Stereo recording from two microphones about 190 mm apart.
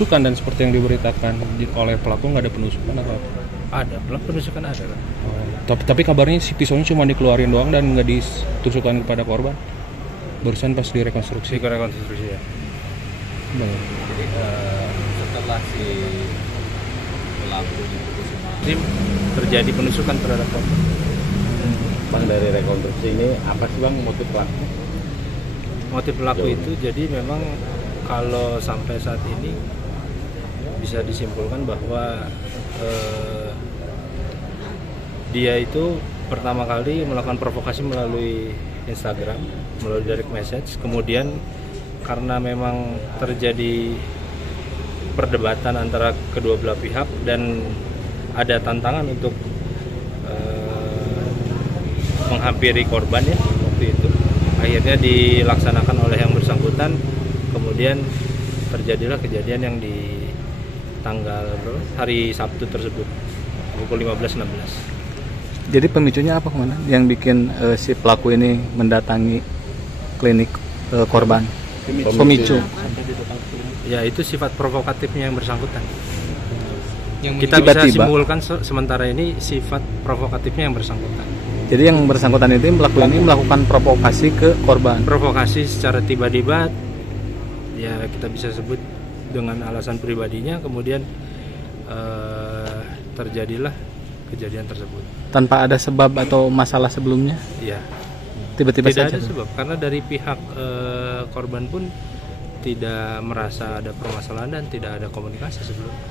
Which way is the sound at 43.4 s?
5° right (ahead or behind).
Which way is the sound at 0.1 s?
55° right (ahead or behind).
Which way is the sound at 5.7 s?
60° right (ahead or behind).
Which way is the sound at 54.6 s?
5° right (ahead or behind).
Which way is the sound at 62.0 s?
5° right (ahead or behind).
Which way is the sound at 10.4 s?
60° right (ahead or behind).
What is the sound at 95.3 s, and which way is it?
A man's voice, 20° right (ahead or behind).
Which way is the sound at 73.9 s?
5° right (ahead or behind).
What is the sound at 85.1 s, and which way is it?
Speech, 10° right (ahead or behind).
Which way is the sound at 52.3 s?
Centre (ahead or behind).